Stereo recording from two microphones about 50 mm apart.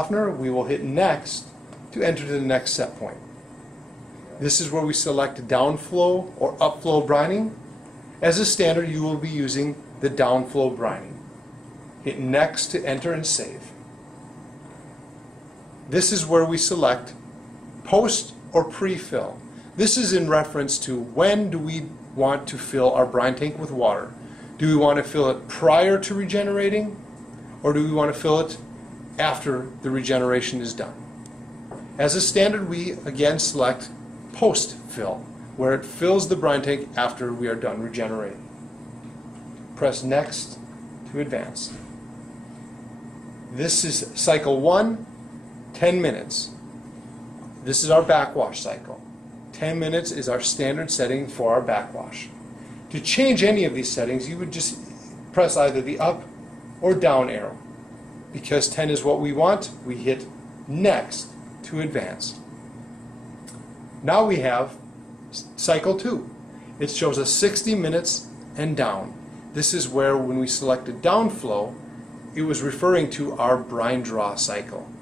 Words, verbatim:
we will hit next to enter to the next set point. This is where we select downflow or upflow brining. As a standard, you will be using the downflow brining. Hit next to enter and save. This is where we select post or pre-fill. This is in reference to when do we want to fill our brine tank with water. Do we want to fill it prior to regenerating, or do we want to fill it after the regeneration is done? As a standard, we again select post-fill, where it fills the brine tank after we are done regenerating. Press next to advance. This is cycle one, ten minutes. This is our backwash cycle. ten minutes is our standard setting for our backwash. To change any of these settings, you would just press either the up or down arrow. Because ten is what we want, we hit next to advance. Now we have cycle two. It shows us sixty minutes and down. This is where when we selected downflow, it was referring to our brine draw cycle.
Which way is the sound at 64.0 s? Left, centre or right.
Centre.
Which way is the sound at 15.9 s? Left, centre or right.
Centre.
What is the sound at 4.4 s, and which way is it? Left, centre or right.
Speech, centre.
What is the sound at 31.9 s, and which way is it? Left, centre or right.
Speech, centre.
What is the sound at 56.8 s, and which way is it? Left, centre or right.
Speech, centre.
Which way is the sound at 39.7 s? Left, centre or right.
Centre.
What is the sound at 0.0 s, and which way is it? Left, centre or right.
Speech, centre.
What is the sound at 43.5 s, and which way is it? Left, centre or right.
Speech, centre.